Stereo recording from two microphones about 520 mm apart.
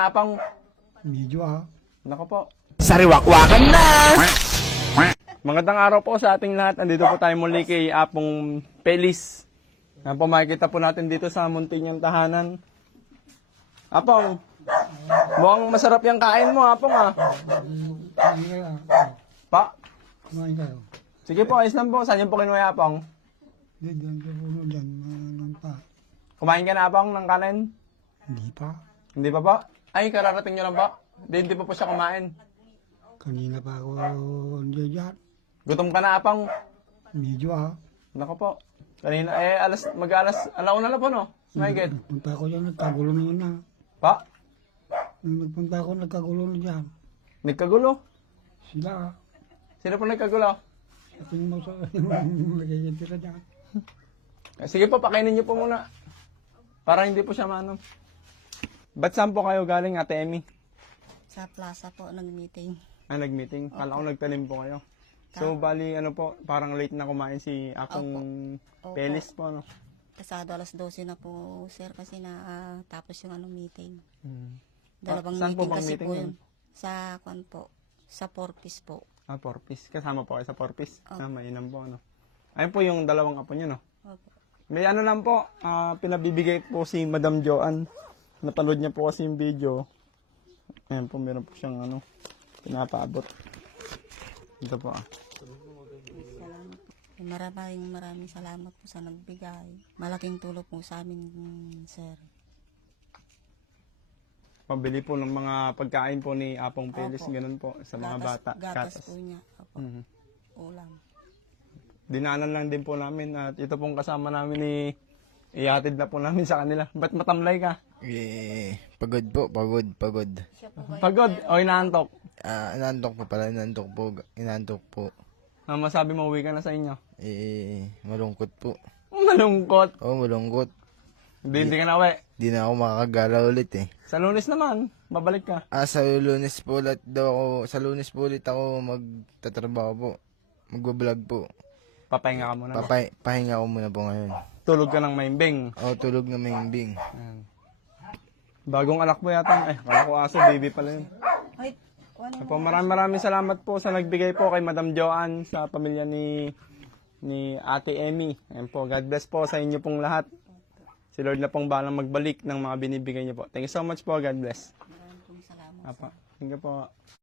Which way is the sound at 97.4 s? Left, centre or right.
Right.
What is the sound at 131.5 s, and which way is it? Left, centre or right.
Speech, left.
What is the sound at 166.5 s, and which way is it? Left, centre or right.
A man's voice, left.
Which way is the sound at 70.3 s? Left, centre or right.
Right.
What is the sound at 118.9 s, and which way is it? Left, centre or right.
Speech, right.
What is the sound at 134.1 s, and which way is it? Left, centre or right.
Speech, left.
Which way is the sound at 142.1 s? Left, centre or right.
Left.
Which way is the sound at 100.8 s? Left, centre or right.
Right.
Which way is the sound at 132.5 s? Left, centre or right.
Right.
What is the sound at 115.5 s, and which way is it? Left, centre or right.
A man's voice, centre.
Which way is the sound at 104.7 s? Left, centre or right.
Left.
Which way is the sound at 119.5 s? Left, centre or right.
Right.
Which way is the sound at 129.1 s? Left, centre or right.
Left.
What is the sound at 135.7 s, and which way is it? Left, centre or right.
Speech, right.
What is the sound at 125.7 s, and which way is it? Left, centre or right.
Speech, left.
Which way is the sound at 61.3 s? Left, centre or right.
Right.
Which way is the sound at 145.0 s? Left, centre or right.
Left.